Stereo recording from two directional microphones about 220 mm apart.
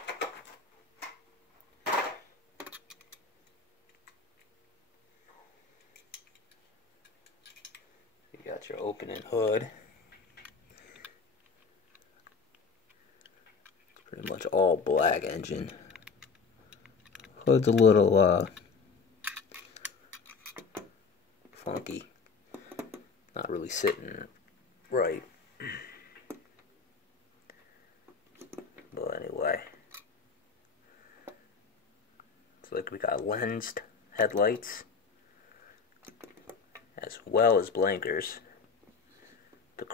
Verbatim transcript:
You got your opening hood. Pretty much all black engine. Hood's a little uh, funky. Not really sitting right. But anyway. Looks like we got lensed headlights as well as blinkers.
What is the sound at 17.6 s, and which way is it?
Speech, 30° left (ahead or behind).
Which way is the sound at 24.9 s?
40° left (ahead or behind).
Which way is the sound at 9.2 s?
15° left (ahead or behind).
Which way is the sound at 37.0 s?
40° left (ahead or behind).